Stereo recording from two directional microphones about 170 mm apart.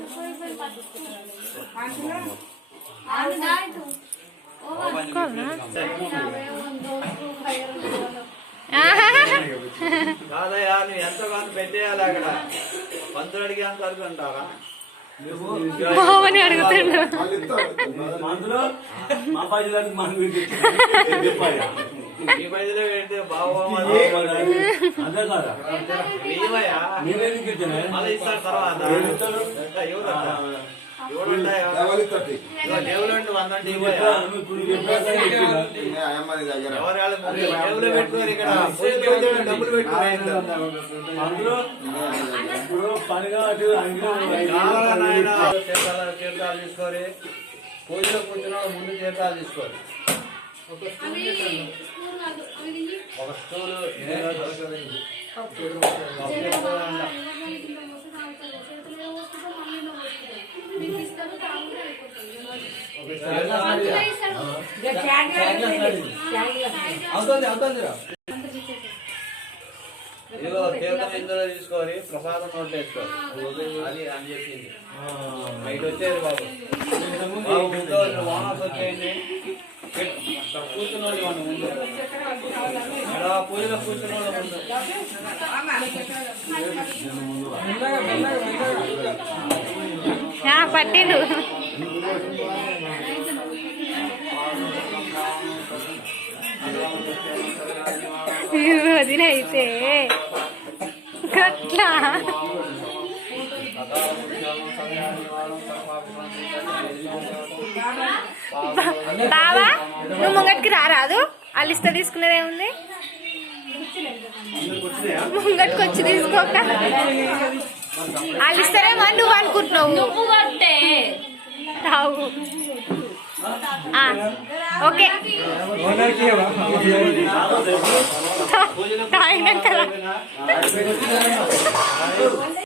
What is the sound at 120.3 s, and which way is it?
A woman's voice, 80° left.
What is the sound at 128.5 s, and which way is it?
A woman's voice, 10° left (ahead or behind).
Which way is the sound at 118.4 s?
10° left (ahead or behind).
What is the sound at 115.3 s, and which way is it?
A woman's voice, 20° left (ahead or behind).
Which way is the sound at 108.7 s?
10° left (ahead or behind).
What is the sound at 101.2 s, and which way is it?
Cutlery, 10° left (ahead or behind).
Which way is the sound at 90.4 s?
10° left (ahead or behind).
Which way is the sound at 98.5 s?
5° left (ahead or behind).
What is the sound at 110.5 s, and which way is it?
A woman's voice, 15° left (ahead or behind).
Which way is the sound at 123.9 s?
5° left (ahead or behind).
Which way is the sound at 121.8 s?
10° left (ahead or behind).